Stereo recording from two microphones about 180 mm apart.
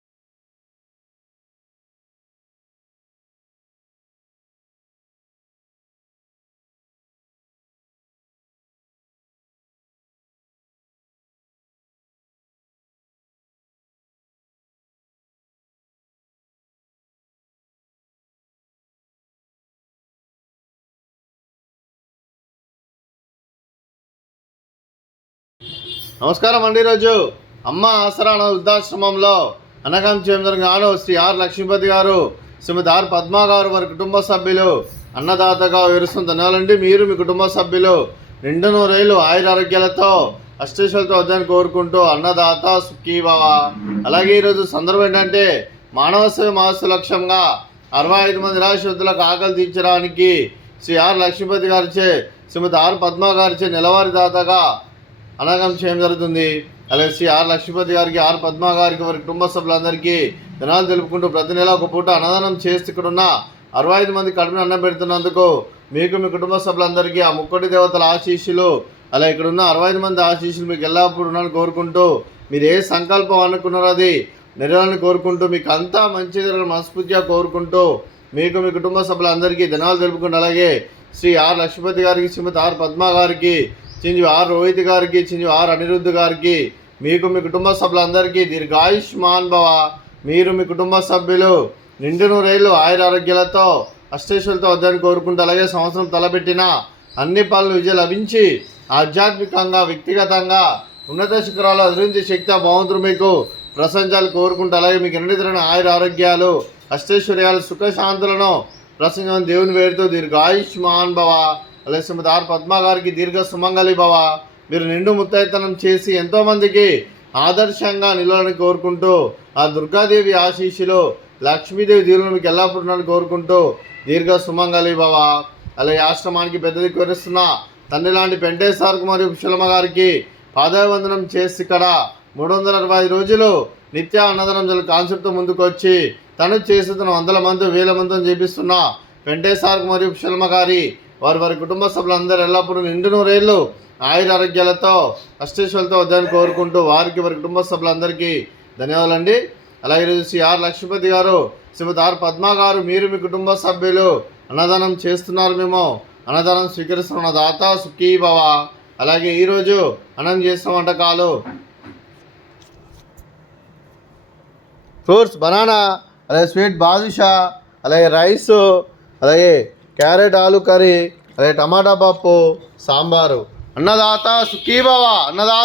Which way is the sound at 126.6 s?
15° right (ahead or behind).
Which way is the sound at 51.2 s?
50° right (ahead or behind).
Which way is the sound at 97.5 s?
50° right (ahead or behind).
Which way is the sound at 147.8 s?
50° right (ahead or behind).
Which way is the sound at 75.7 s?
50° right (ahead or behind).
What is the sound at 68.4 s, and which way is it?
A man's voice, 25° right (ahead or behind).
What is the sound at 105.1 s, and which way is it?
A man's voice, 55° right (ahead or behind).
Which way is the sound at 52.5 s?
20° right (ahead or behind).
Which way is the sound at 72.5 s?
50° right (ahead or behind).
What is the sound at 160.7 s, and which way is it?
Speech, 20° right (ahead or behind).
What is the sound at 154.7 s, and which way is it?
Speech, 25° right (ahead or behind).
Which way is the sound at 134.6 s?
20° right (ahead or behind).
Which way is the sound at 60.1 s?
20° right (ahead or behind).